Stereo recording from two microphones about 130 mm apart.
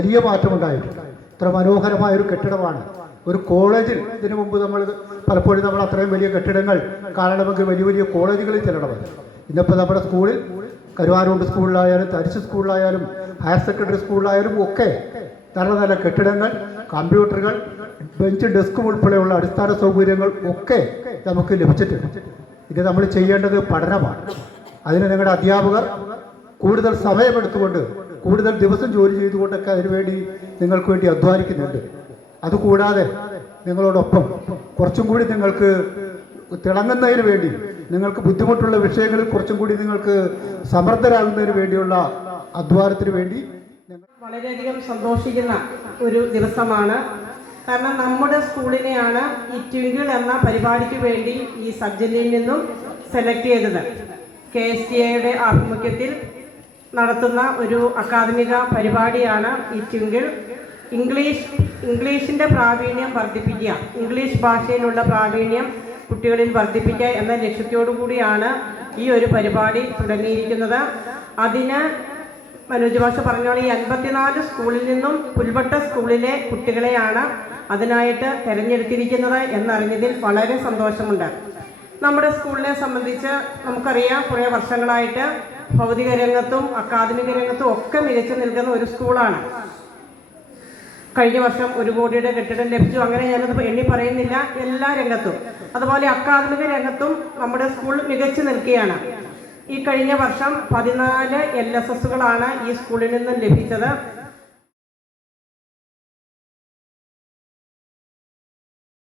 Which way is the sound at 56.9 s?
10° right (ahead or behind).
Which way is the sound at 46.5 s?
25° right (ahead or behind).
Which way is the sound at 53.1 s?
15° right (ahead or behind).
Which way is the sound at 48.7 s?
25° right (ahead or behind).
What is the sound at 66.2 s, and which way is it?
A woman's voice, 15° right (ahead or behind).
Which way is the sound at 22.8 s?
25° left (ahead or behind).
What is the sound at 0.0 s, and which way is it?
A man's voice, 25° left (ahead or behind).